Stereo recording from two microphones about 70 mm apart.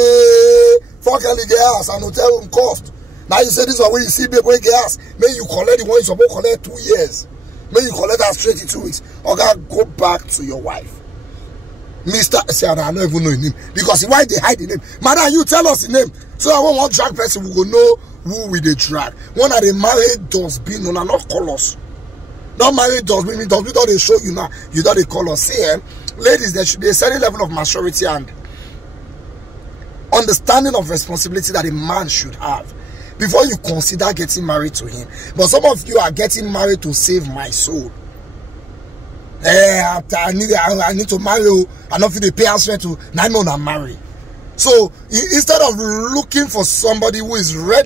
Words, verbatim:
four can get house and hotel room cost. Now you say this one when you see people get house, may you collect the one you supposed to collect two years. May you collect that straight in two weeks. Or go back to your wife. Mister See, I don't even know his name. Because why they hide the name? Madam, you tell us the name. So I want one drag person who will know who we they drag. One of the married dustbin, no, not call us. Not married dustbin, mean dustbin don't they show you now. You don't they call us. See, eh? Ladies, there should be a certain level of maturity and understanding of responsibility that a man should have before you consider getting married to him. But some of you are getting married to save my soul. Eh, I need, I need to marry you. I don't feel the pay house rent to nine months and marry. So instead of looking for somebody who is ready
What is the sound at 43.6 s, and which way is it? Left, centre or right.
Speech, left.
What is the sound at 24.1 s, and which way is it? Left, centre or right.
Speech, left.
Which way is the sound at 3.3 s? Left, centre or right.
Left.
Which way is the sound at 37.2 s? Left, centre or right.
Left.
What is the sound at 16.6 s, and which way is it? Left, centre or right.
Speech, left.